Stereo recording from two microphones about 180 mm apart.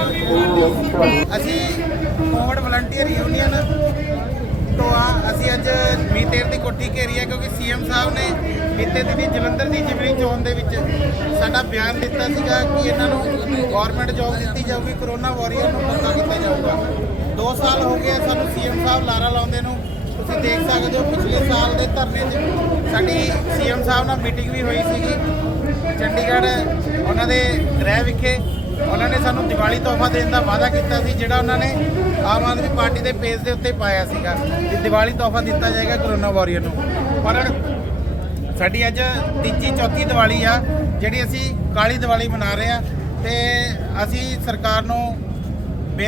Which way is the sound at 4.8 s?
15° left (ahead or behind).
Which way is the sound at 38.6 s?
10° right (ahead or behind).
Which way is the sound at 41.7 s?
Centre (ahead or behind).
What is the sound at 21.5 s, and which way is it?
Speech, 30° right (ahead or behind).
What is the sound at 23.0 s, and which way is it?
Speech, 5° right (ahead or behind).